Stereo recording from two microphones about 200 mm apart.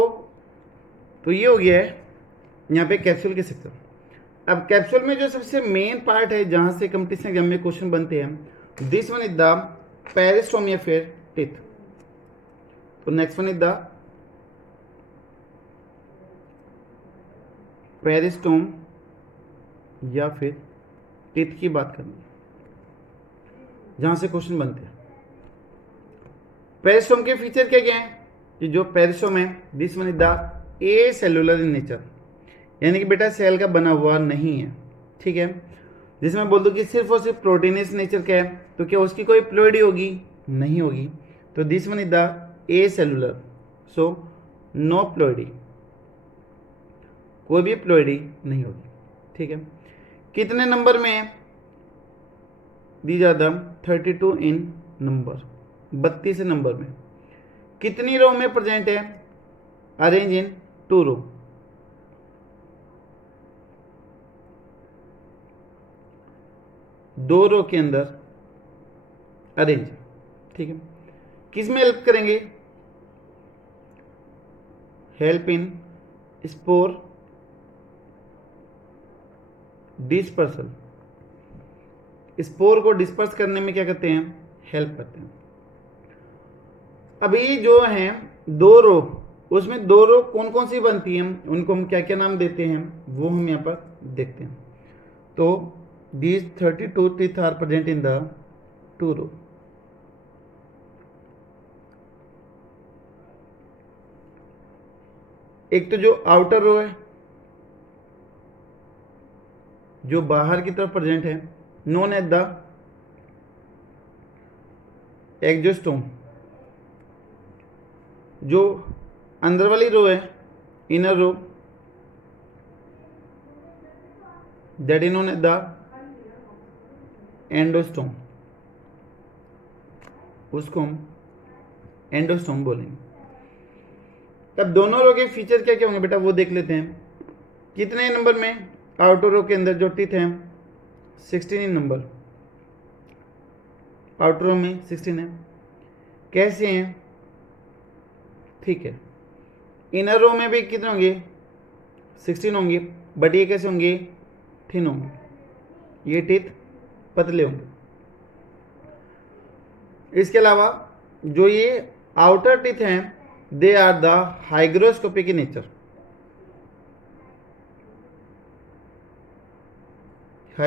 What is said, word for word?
तो ये हो गया है यहाँ पे कैप्सूल के सेक्शन। अब कैप्सूल में जो सबसे मेन पार्ट है जहाँ से कंपटीशन एग्जाम में क्वेश्चन बनते हैं, this one is the पेरिस्टोमी of your teeth. तो next one is the peristome या फिर टीथ की बात करनी जहां से क्वेश्चन बनते हैं। पेरिस्टोम के फीचर क्या क्या है कि जो पेरिस्टोम है this one is the A cellular in nature, यानी कि बेटा सेल का बना हुआ नहीं है, ठीक है। जिसमें बोल दो कि सिर्फ और सिर्फ प्रोटीनस नेचर का है, तो क्या उसकी कोई प्लूइडी होगी? नहीं होगी। तो this one is the A cellular, so no प्लूइडी, कोई भी प्लूइडी नहीं होगी, ठीक है। कितने नंबर में है? These are the thirty two in number, बत्तीस नंबर में। कितनी रो में प्रेजेंट है? अरेंज इन टू रो। दो रो के अंदर अरेंज, ठीक है। किस में हेल्प करेंगे? Help in spore dispersal. Spore को डिस्पर्स करने में क्या करते हैं? हेल्प करते हैं। अभी जो है दो रो, उसमें दो रो कौन कौन सी बनती हैं, उनको हम क्या क्या नाम देते हैं वो हम यहाँ पर देखते हैं। तो these thirty-two teeth are present in the two row. एक तो जो आउटर रो है, जो बाहर की तरफ प्रेजेंट है, नोन एज द एक्सोस्टोम। जो अंदर वाली रो है, inner row, that is known as the एंडोस्टोम, उसको हम एंडोस्टोम बोलेंगे। तब दोनों रो के फीचर क्या क्या होंगे बेटा वो देख लेते हैं। कितने नंबर में? आउटर रो के अंदर जो टीथ हैं सिक्सटीन नंबर, आउटर रो में सिक्सटीन है। कैसे हैं? ठीक है। इनर रो में भी कितने होंगे? सिक्सटीन होंगे, बट ये कैसे होंगे? थिन होंगे, ये टीथ पतले होंगे। इसके अलावा जो ये आउटर टीथ हैं they are the hygroscopic in nature.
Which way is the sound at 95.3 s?
50° right (ahead or behind).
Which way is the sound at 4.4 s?
35° right (ahead or behind).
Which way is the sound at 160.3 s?
40° right (ahead or behind).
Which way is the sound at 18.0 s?
35° right (ahead or behind).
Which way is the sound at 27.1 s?
35° right (ahead or behind).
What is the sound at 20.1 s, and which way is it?
Speech, 35° right (ahead or behind).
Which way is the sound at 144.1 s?
45° right (ahead or behind).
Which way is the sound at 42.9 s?
40° right (ahead or behind).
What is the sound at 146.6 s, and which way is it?
A man's voice, 40° right (ahead or behind).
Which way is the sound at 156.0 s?
40° right (ahead or behind).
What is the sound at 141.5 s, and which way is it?
Speech, 45° right (ahead or behind).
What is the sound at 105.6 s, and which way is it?
A man's voice, 40° right (ahead or behind).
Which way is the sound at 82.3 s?
35° right (ahead or behind).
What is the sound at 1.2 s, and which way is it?
Speech, 35° right (ahead or behind).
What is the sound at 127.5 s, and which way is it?
A man's voice, 40° right (ahead or behind).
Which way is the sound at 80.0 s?
35° right (ahead or behind).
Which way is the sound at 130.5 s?
40° right (ahead or behind).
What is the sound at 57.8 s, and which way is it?
A man's voice, 35° right (ahead or behind).